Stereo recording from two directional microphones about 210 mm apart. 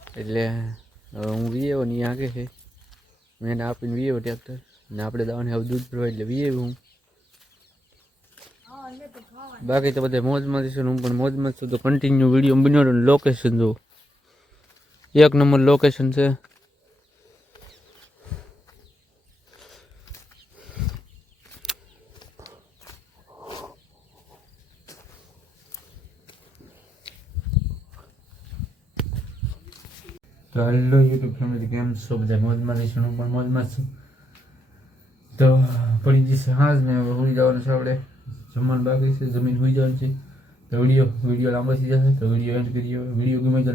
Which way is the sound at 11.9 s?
5° left (ahead or behind).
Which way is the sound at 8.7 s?
5° right (ahead or behind).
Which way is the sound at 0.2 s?
Centre (ahead or behind).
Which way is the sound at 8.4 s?
5° left (ahead or behind).